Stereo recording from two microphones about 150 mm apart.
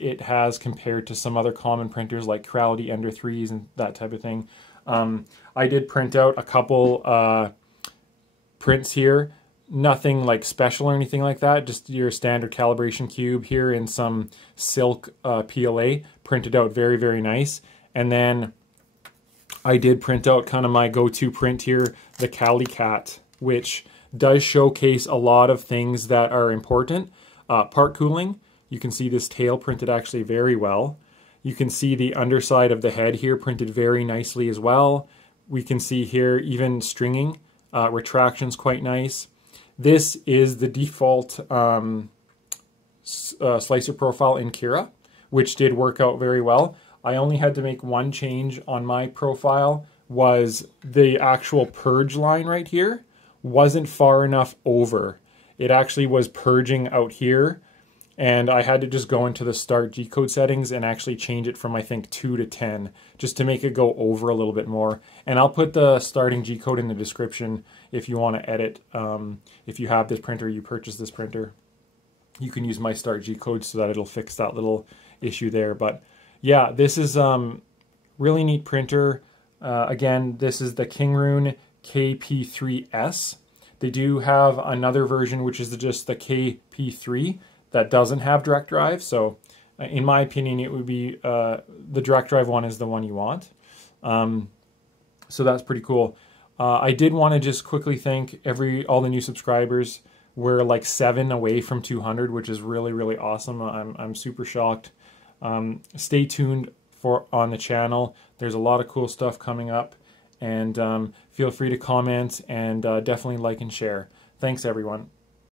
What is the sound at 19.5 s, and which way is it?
Speech, 45° left (ahead or behind).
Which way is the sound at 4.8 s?
25° left (ahead or behind).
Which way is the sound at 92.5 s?
45° left (ahead or behind).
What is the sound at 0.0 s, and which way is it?
Speech, 40° left (ahead or behind).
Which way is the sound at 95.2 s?
25° left (ahead or behind).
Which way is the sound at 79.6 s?
30° left (ahead or behind).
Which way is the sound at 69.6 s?
40° left (ahead or behind).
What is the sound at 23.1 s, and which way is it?
Speech, 45° left (ahead or behind).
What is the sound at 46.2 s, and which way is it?
Speech, 35° left (ahead or behind).